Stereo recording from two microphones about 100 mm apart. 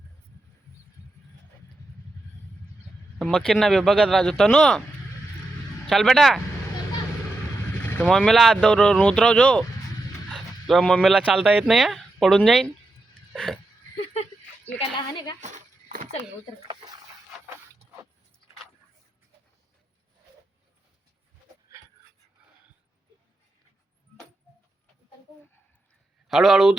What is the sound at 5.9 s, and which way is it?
Speech, centre (ahead or behind).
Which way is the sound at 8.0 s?
5° left (ahead or behind).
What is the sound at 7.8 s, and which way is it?
Vehicle, 15° left (ahead or behind).